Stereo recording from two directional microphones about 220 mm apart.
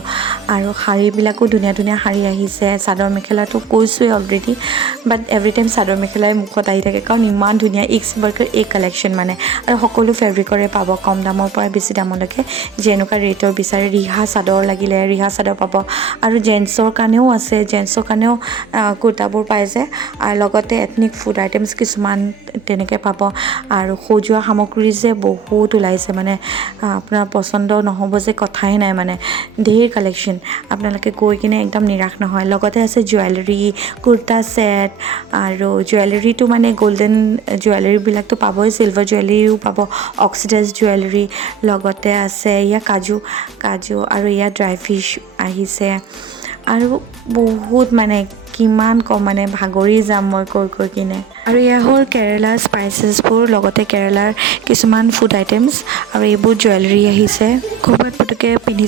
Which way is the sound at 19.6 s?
20° right (ahead or behind).